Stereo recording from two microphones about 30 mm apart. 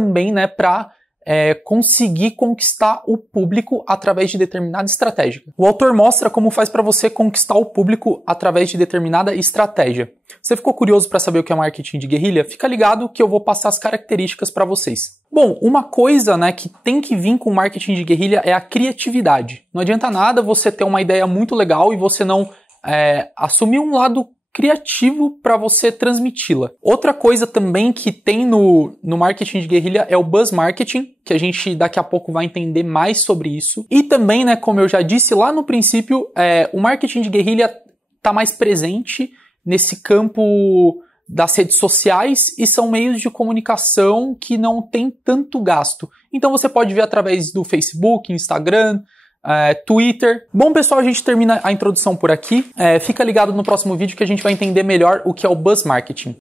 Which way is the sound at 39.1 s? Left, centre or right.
Left.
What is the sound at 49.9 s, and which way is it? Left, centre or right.
Speech, left.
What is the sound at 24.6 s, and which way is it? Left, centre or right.
Speech, left.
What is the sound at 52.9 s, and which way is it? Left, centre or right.
Speech, left.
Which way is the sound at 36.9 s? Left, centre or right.
Left.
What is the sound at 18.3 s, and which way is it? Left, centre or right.
Speech, centre.